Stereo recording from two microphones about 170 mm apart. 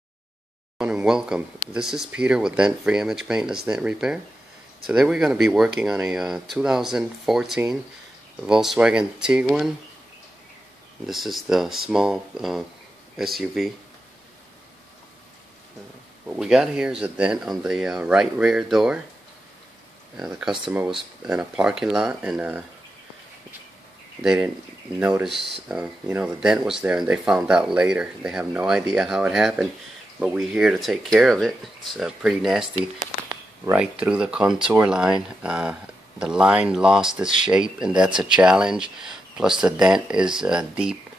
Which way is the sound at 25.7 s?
5° right (ahead or behind).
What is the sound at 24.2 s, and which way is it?
Speech, 5° right (ahead or behind).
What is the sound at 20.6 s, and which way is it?
Speech, 10° right (ahead or behind).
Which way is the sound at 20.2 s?
5° right (ahead or behind).